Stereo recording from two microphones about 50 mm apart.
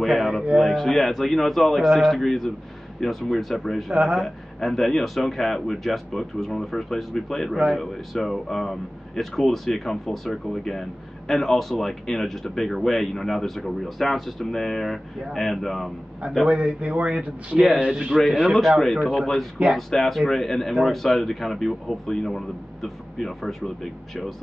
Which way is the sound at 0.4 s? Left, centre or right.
Centre.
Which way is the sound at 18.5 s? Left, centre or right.
Centre.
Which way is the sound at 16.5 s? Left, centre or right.
Right.